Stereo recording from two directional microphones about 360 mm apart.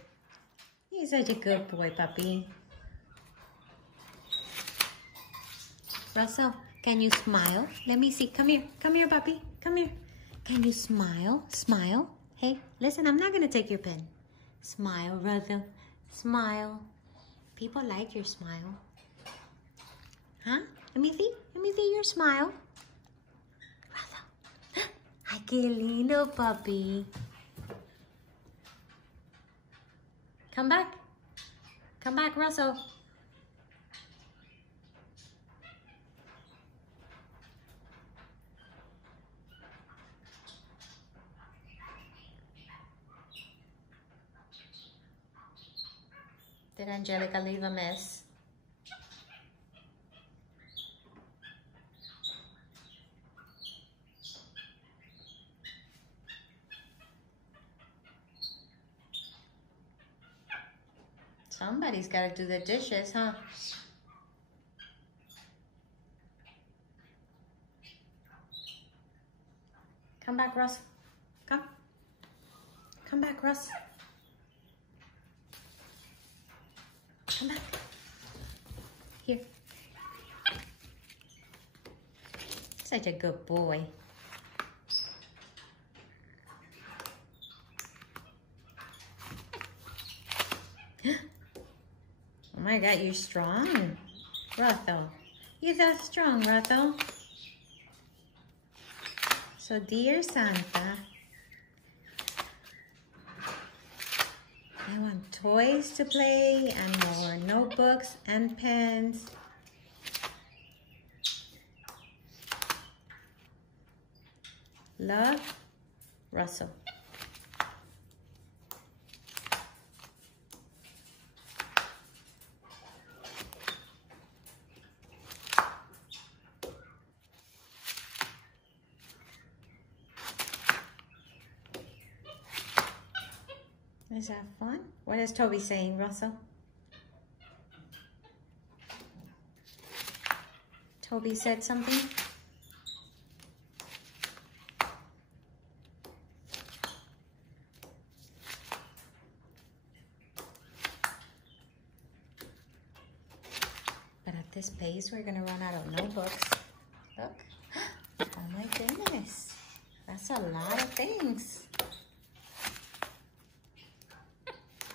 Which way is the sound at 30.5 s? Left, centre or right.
Centre.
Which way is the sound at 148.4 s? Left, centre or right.
Centre.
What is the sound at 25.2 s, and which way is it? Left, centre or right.
A woman's voice, centre.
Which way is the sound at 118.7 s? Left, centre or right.
Centre.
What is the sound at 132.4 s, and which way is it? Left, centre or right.
Dog, centre.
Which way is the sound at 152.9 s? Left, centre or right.
Centre.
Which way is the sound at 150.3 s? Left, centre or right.
Centre.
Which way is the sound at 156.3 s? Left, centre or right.
Centre.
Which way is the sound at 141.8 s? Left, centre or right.
Centre.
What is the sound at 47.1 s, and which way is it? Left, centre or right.
A woman's voice, centre.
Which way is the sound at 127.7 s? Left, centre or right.
Centre.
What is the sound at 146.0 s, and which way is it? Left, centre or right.
Chopping, centre.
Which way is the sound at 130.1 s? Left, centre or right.
Centre.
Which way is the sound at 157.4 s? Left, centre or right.
Centre.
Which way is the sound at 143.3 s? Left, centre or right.
Centre.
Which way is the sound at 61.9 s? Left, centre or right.
Centre.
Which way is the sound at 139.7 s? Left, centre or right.
Centre.